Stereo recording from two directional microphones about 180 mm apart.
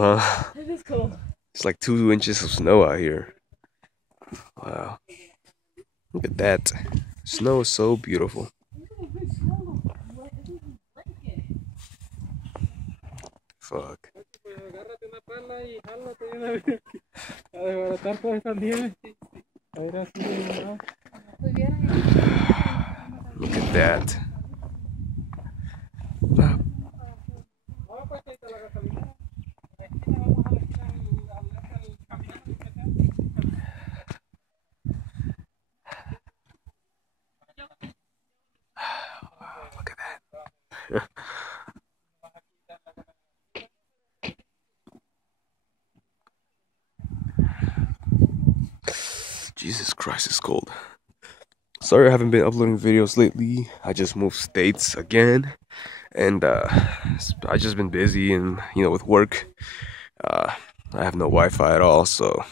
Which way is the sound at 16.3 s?
5° right (ahead or behind).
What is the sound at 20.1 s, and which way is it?
Speech, 50° right (ahead or behind).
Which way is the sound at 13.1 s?
Centre (ahead or behind).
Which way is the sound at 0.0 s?
10° left (ahead or behind).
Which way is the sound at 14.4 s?
25° right (ahead or behind).